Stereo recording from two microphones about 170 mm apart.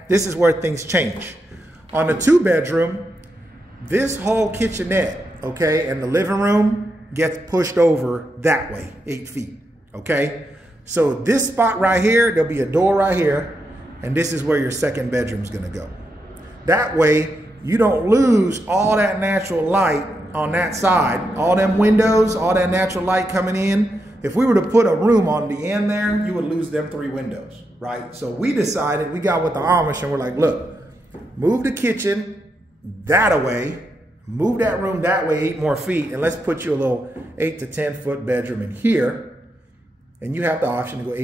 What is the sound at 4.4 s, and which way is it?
A man's voice, 10° right (ahead or behind).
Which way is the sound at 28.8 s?
20° right (ahead or behind).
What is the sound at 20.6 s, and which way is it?
A man's voice, 15° right (ahead or behind).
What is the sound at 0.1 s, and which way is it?
A man's voice, 15° right (ahead or behind).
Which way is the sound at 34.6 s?
10° right (ahead or behind).